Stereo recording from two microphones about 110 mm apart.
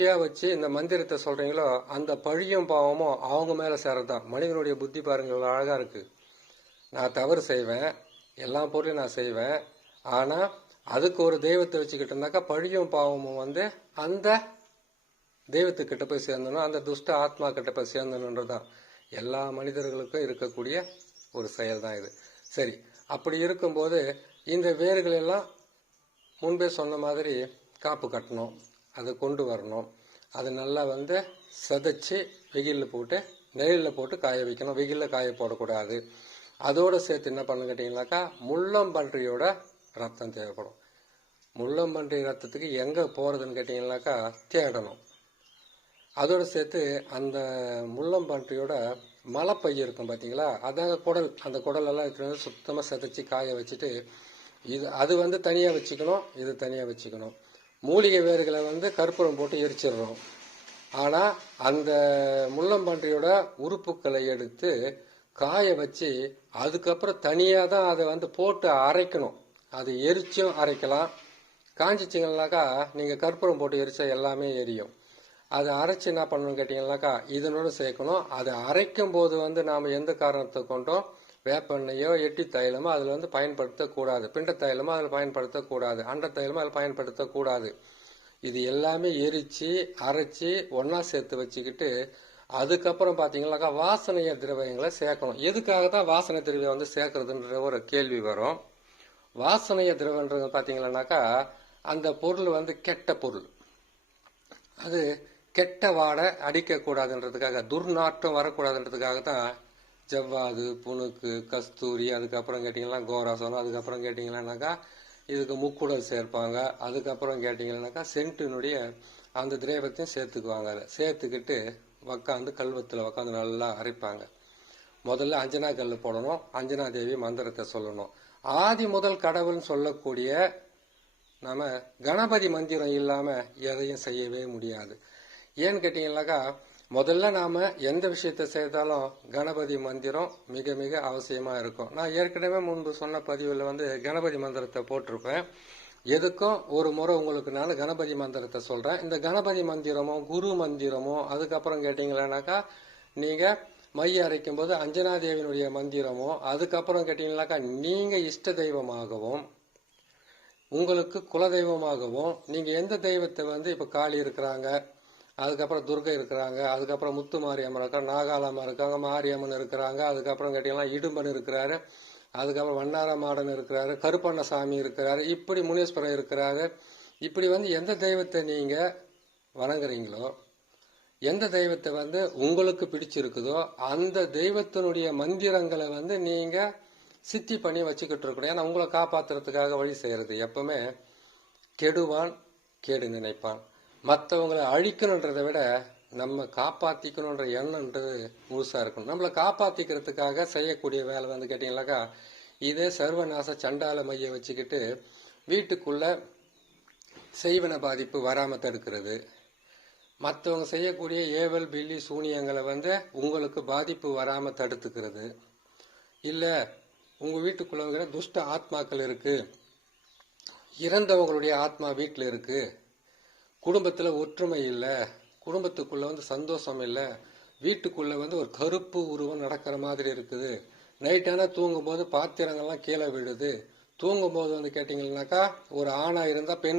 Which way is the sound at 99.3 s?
40° right (ahead or behind).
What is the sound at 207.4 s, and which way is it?
A man's voice, 35° right (ahead or behind).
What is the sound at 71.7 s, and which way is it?
A man's voice, 30° right (ahead or behind).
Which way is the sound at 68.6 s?
30° right (ahead or behind).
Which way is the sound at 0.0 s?
30° right (ahead or behind).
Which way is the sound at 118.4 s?
45° right (ahead or behind).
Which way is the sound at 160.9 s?
45° right (ahead or behind).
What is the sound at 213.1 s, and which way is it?
A man's voice, 45° right (ahead or behind).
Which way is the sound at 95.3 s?
55° right (ahead or behind).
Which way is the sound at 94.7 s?
30° right (ahead or behind).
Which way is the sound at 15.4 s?
30° right (ahead or behind).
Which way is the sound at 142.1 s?
30° right (ahead or behind).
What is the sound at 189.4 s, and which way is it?
A man's voice, 40° right (ahead or behind).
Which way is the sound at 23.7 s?
30° right (ahead or behind).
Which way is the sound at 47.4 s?
25° right (ahead or behind).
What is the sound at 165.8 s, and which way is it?
A man's voice, 45° right (ahead or behind).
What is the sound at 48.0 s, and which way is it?
A man's voice, 40° right (ahead or behind).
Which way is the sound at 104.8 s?
35° right (ahead or behind).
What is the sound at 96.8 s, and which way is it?
A man's voice, 35° right (ahead or behind).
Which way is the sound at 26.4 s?
30° right (ahead or behind).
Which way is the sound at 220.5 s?
35° right (ahead or behind).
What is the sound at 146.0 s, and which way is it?
A man's voice, 30° right (ahead or behind).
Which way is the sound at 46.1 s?
30° right (ahead or behind).